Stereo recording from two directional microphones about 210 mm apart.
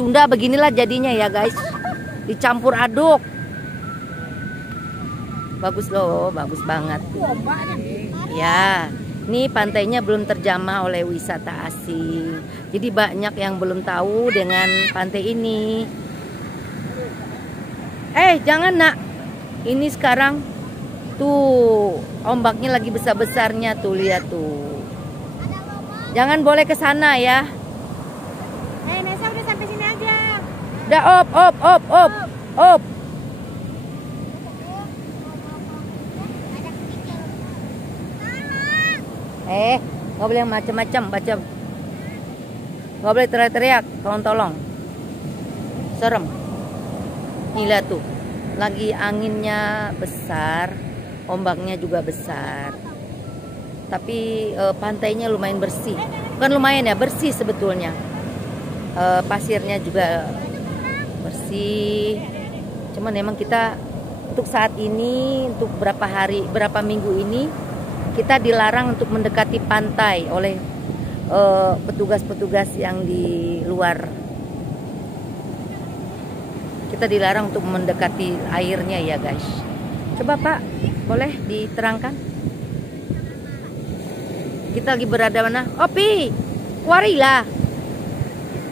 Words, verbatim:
Sunda beginilah jadinya ya guys, dicampur aduk. Bagus loh, bagus banget. Ya, ini pantainya belum terjamah oleh wisata asing. Jadi banyak yang belum tahu dengan pantai ini. Eh, jangan nak. Ini sekarang tuh ombaknya lagi besar-besarnya tuh, lihat tuh. Jangan boleh ke sana ya. Eh, Nesa udah sampai sini aja. Udah op, op, op, op, op. Eh, nggak boleh macam-macam, baca. Nggak boleh teriak-teriak, tolong-tolong. Serem. Nih lihat tuh, lagi anginnya besar, ombaknya juga besar. Tapi e, pantainya lumayan bersih. Bukan lumayan ya, bersih sebetulnya. E, pasirnya juga bersih. Cuman memang kita untuk saat ini, untuk berapa hari, berapa minggu ini, kita dilarang untuk mendekati pantai oleh petugas-petugas uh, yang di luar. Kita dilarang untuk mendekati airnya ya guys. Coba Pak, boleh diterangkan? Kita lagi berada mana? Opi, warilah.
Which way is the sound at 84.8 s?
5° left (ahead or behind).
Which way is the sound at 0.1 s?
Centre (ahead or behind).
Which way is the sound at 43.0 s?
5° right (ahead or behind).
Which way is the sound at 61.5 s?
Centre (ahead or behind).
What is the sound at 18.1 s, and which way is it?
Speech, centre (ahead or behind).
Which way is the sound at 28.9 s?
15° right (ahead or behind).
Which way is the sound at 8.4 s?
Centre (ahead or behind).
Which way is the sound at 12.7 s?
Centre (ahead or behind).